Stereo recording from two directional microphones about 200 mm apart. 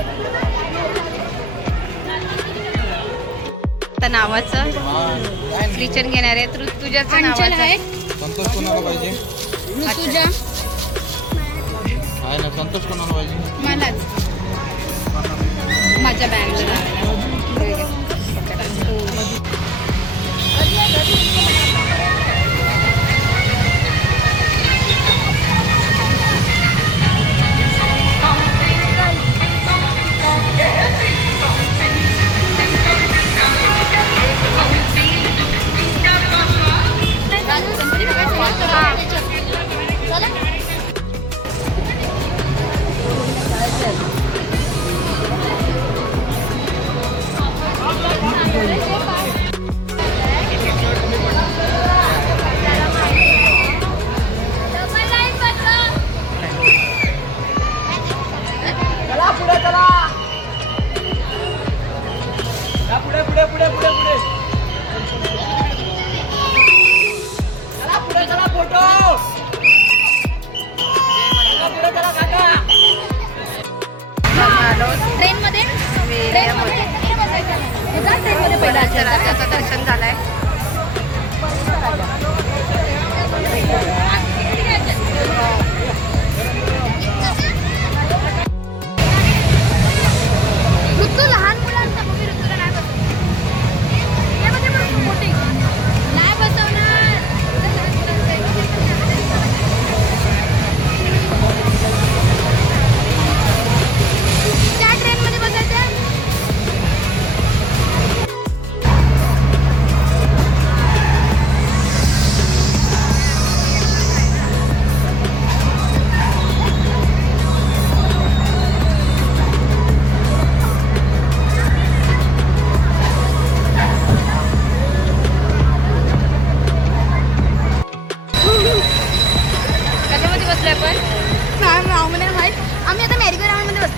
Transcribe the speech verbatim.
नावाचं क्रिश्चन घेणार आहे. ऋतुजाचं नावाचं आहे. संतोष कोणाला पाहिजे? ऋतुजा आहे ना. संतोष कोणाला पाहिजे? मलाच. माझ्या बँडला राजाचं दर्शन झालंय. ऋतू लहान मुलांचा मम्मी ऋतूला नाही बसवणार. मोठी नाही बसवणार. त्या ट्रेन मध्ये बसायचं. आम्ही आता मॅरी गो राऊंड मध्ये बसणार.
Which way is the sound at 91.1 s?
15° right (ahead or behind).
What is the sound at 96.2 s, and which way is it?
Vehicle, 25° right (ahead or behind).